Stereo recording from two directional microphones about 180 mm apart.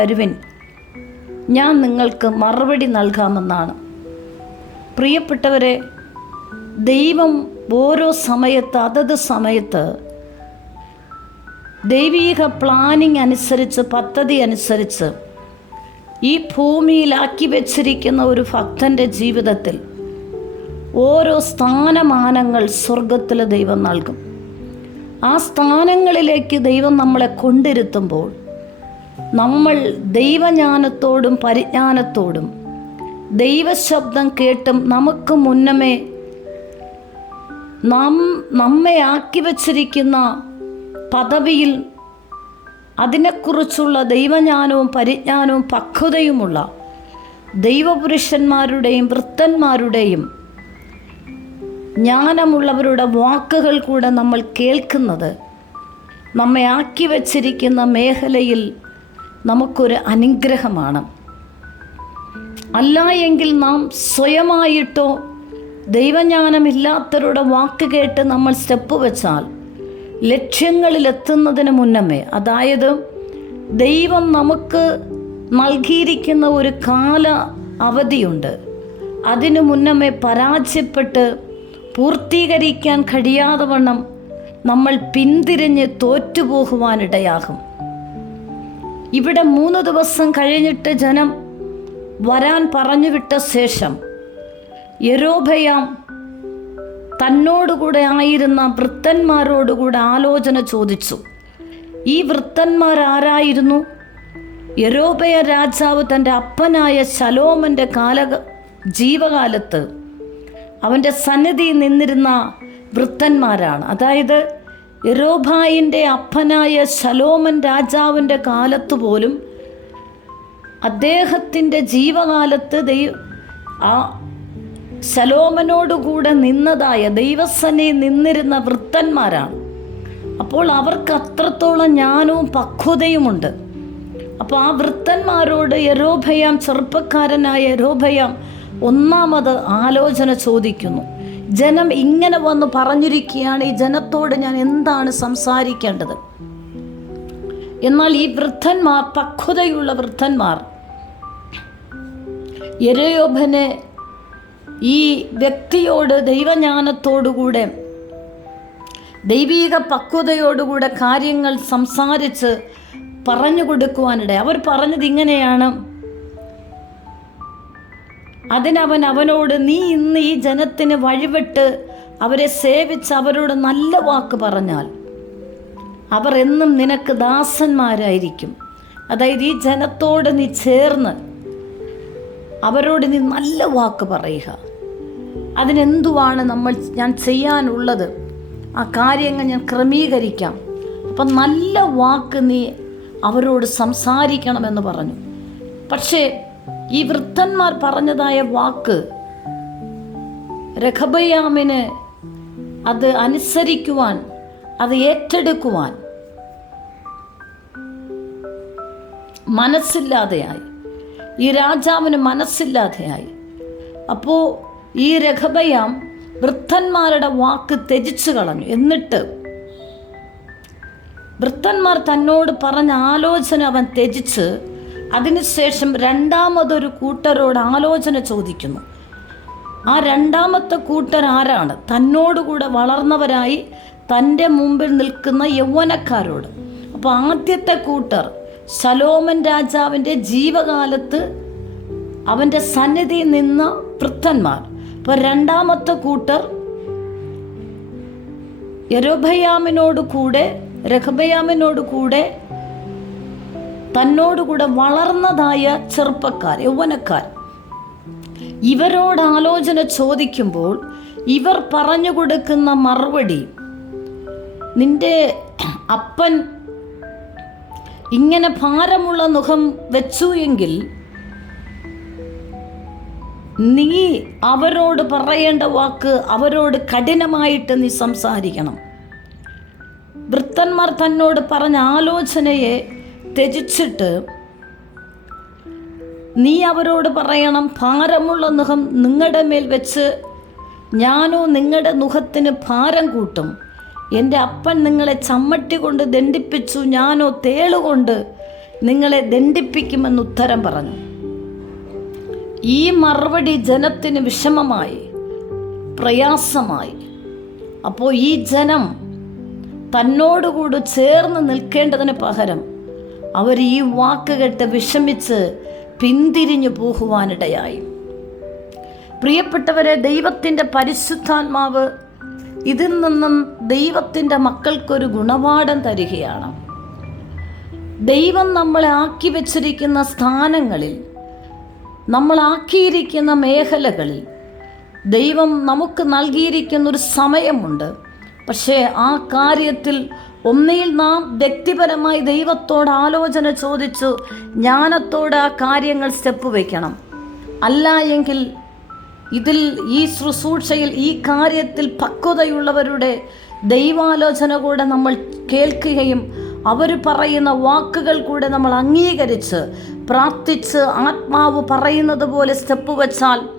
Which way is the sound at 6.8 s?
40° left (ahead or behind).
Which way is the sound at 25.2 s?
40° left (ahead or behind).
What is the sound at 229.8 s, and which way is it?
A woman's voice, 35° left (ahead or behind).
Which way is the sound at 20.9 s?
35° left (ahead or behind).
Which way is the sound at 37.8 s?
40° left (ahead or behind).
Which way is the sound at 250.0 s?
35° left (ahead or behind).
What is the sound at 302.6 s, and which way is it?
A woman's voice, 35° left (ahead or behind).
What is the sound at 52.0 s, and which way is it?
Speech, 40° left (ahead or behind).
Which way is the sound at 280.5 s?
35° left (ahead or behind).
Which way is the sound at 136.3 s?
40° left (ahead or behind).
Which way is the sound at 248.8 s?
40° left (ahead or behind).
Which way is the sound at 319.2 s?
35° left (ahead or behind).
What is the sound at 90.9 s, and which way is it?
Speech, 50° left (ahead or behind).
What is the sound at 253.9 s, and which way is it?
A woman's voice, 40° left (ahead or behind).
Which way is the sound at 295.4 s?
35° left (ahead or behind).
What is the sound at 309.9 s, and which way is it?
A woman's voice, 30° left (ahead or behind).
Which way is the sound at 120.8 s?
45° left (ahead or behind).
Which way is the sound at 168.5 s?
40° left (ahead or behind).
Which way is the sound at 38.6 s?
40° left (ahead or behind).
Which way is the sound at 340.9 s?
20° left (ahead or behind).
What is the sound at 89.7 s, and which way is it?
A woman's voice, 40° left (ahead or behind).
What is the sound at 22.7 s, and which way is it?
Speech, 40° left (ahead or behind).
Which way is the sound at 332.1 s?
20° left (ahead or behind).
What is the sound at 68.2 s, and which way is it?
A woman's voice, 40° left (ahead or behind).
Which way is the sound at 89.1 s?
40° left (ahead or behind).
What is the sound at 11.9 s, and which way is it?
A woman's voice, 40° left (ahead or behind).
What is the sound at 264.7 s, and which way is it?
Speech, 35° left (ahead or behind).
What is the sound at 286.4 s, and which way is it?
Speech, 35° left (ahead or behind).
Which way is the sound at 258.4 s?
35° left (ahead or behind).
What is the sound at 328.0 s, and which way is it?
A woman's voice, 25° left (ahead or behind).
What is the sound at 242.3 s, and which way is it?
A woman's voice, 35° left (ahead or behind).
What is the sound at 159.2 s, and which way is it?
A woman's voice, 25° left (ahead or behind).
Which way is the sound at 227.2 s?
30° left (ahead or behind).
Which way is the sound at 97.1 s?
45° left (ahead or behind).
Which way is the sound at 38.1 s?
30° left (ahead or behind).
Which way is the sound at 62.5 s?
45° left (ahead or behind).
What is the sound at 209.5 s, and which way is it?
A woman's voice, 25° left (ahead or behind).